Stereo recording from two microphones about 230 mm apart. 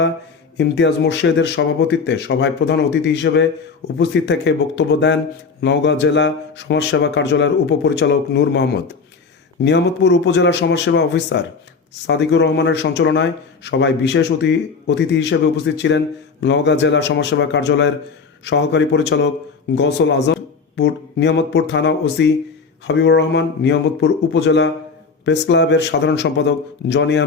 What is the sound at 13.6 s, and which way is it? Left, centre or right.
Speech, left.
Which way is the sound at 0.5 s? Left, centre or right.
Left.